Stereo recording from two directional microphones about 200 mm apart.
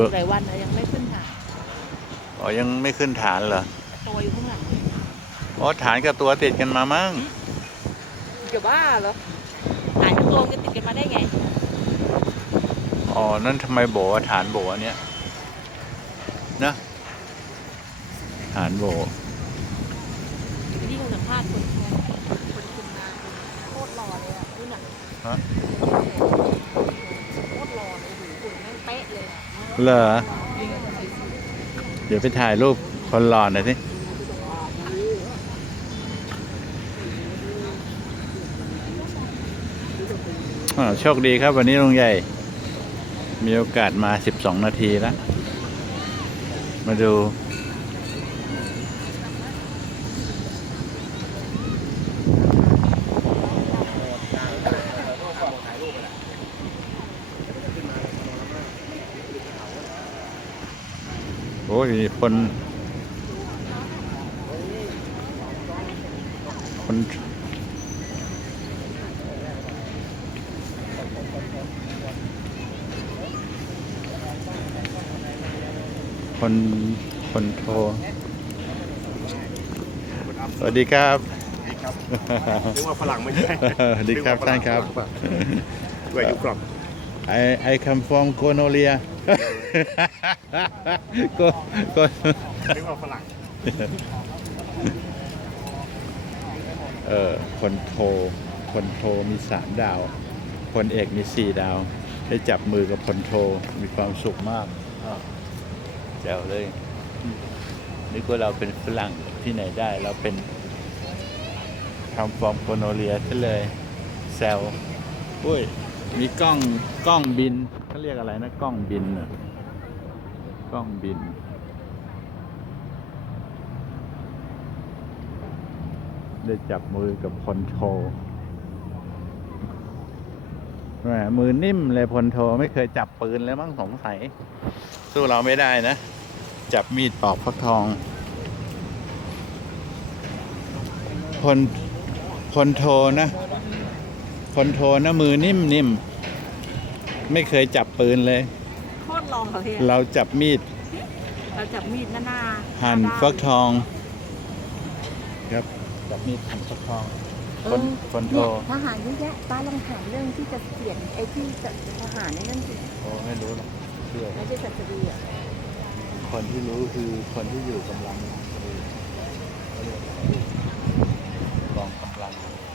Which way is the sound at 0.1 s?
45° left (ahead or behind).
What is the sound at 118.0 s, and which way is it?
Speech, 10° left (ahead or behind).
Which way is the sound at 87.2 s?
50° left (ahead or behind).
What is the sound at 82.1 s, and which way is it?
Speech, 25° left (ahead or behind).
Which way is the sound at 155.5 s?
55° left (ahead or behind).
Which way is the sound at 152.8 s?
35° left (ahead or behind).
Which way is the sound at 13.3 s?
5° left (ahead or behind).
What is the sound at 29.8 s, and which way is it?
Speech, centre (ahead or behind).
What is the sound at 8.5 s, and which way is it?
Speech, 50° left (ahead or behind).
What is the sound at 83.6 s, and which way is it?
Speech, 40° left (ahead or behind).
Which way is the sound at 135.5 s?
40° left (ahead or behind).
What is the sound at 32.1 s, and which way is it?
Speech, centre (ahead or behind).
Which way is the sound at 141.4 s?
35° left (ahead or behind).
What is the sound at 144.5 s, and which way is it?
Speech, 40° left (ahead or behind).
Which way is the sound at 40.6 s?
Centre (ahead or behind).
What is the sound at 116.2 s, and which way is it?
Speech, 50° left (ahead or behind).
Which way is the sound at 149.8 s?
40° left (ahead or behind).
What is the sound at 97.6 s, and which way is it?
Speech, 55° left (ahead or behind).